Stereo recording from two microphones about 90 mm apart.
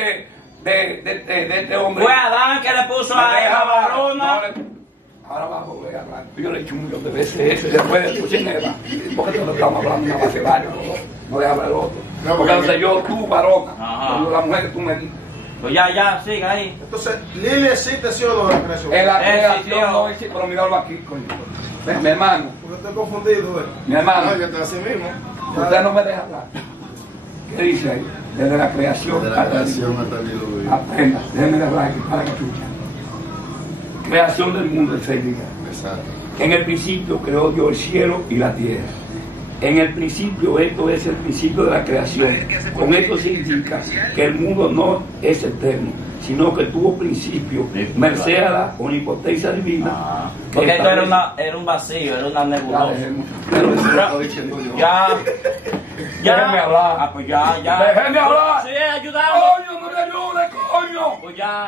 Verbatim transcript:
de, de, de, de este hombre. Fue Adán que le puso a Eva varona. Ahora bajo, voy a hablar. Yo le he hecho un millón de veces eso y después le puse en Eva. ¿Por qué no estamos hablando una base varios? No deja hablar el otro. Porque entonces yo, tú, varona, la mujer que tú me dices. Pues ya, ya, siga ahí. Entonces, Lili existe, sí o no, la creación. En la creación no existe, pero míralo aquí, coño. Mi hermano. Porque estoy confundido, ¿eh? Mi hermano. No, yo estoy así mismo. Usted no me deja hablar. ¿Qué dice ahí? Desde la creación. Desde la creación hasta el diluvio. Apenas, déjeme hablar aquí para que escuchen. Creación del mundo, el seis días. Exacto. En el principio creó Dios el cielo y la tierra. En el principio, esto es el principio de la creación. Con esto se indica que el mundo no es eterno, sino que tuvo principio, merced a la omnipotencia divina. Ah, porque esto era, una, era un vacío, era una nebulosa. Ya, ya, déjeme hablar. Ah, pues ya, ya. Déjeme hablar. Sí, ayudamos. Coño, no me ayude, coño. Pues ya.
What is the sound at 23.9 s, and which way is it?
A man's voice, 20° right (ahead or behind).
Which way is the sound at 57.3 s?
20° left (ahead or behind).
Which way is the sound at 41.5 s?
20° right (ahead or behind).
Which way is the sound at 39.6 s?
20° right (ahead or behind).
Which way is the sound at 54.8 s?
25° left (ahead or behind).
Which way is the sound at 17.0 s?
20° right (ahead or behind).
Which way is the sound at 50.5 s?
20° left (ahead or behind).